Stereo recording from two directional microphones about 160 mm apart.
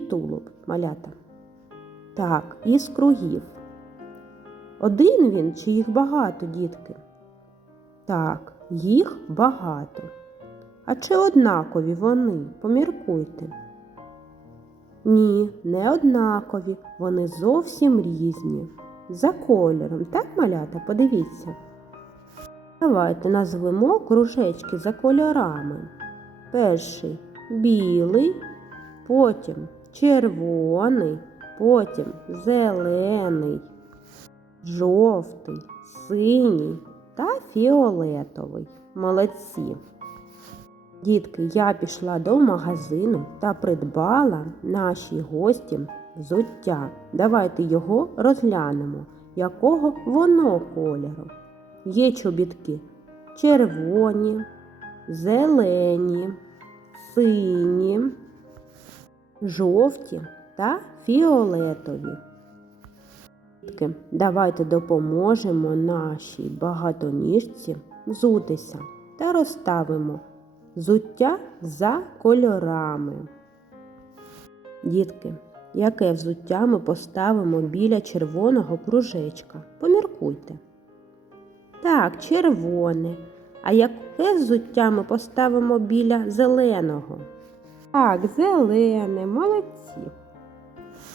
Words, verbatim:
тулуб, малята? Так, із кругів. Один він чи їх багато, дітки? Так, їх багато. А чи однакові вони? Поміркуйте. Ні, не однакові, вони зовсім різні. За кольором, так, малята? Подивіться. Давайте назвемо кружечки за кольорами. Перший білий, потім червоний, потім зелений, жовтий, синій та фіолетовий. Молодці! Дітки, я пішла до магазину та придбала нашій гості взуття. Давайте його розглянемо, якого воно кольору. Є чобітки червоні, зелені, сині, жовті та фіолетові. Дітки, давайте допоможемо нашій багатоніжці взутися та розставимо взуття за кольорами. Дітки, яке взуття ми поставимо біля червоного кружечка? Поміркуйте. Так, червоне. А яке взуття ми поставимо біля зеленого? Так, зелене, молодці.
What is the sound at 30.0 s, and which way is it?
A woman's voice, 30° left (ahead or behind).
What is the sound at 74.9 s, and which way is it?
Speech, 40° left (ahead or behind).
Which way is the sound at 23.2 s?
50° left (ahead or behind).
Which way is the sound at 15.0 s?
25° left (ahead or behind).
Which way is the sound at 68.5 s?
25° left (ahead or behind).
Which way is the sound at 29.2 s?
45° left (ahead or behind).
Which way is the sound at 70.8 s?
50° left (ahead or behind).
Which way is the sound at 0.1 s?
20° left (ahead or behind).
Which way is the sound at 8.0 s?
20° left (ahead or behind).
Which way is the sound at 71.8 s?
20° left (ahead or behind).